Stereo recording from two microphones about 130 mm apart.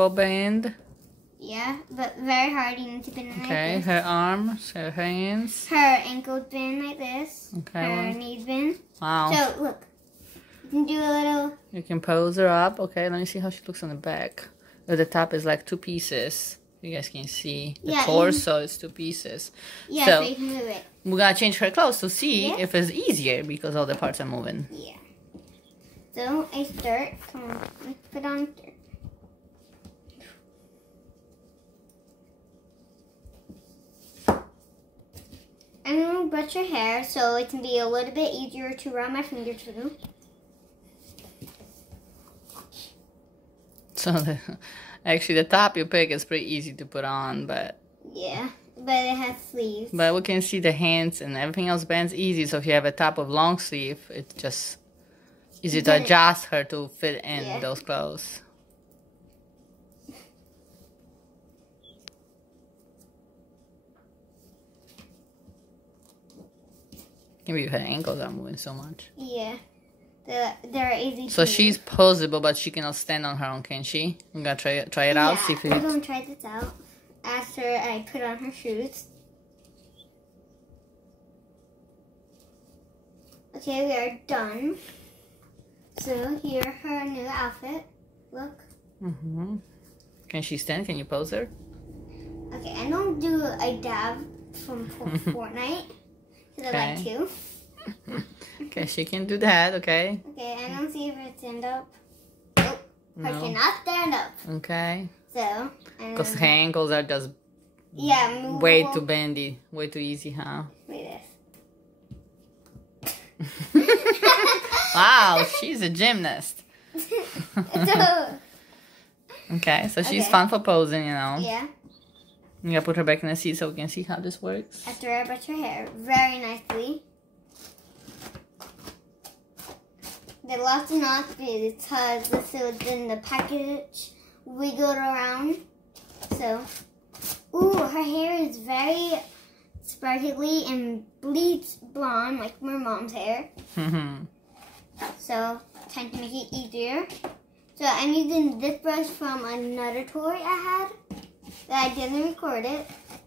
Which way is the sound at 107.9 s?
10° left (ahead or behind).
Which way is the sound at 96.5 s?
25° left (ahead or behind).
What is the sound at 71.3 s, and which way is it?
Speech, 10° left (ahead or behind).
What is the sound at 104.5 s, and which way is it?
A woman's voice, 25° left (ahead or behind).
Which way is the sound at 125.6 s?
20° left (ahead or behind).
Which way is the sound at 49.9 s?
10° left (ahead or behind).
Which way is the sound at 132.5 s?
25° left (ahead or behind).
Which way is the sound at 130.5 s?
30° left (ahead or behind).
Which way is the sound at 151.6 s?
10° left (ahead or behind).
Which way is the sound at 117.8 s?
25° left (ahead or behind).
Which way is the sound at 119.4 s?
5° left (ahead or behind).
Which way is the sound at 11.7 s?
15° left (ahead or behind).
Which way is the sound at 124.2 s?
40° left (ahead or behind).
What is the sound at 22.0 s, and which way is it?
Speech, 15° left (ahead or behind).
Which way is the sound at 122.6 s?
10° left (ahead or behind).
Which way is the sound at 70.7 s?
5° right (ahead or behind).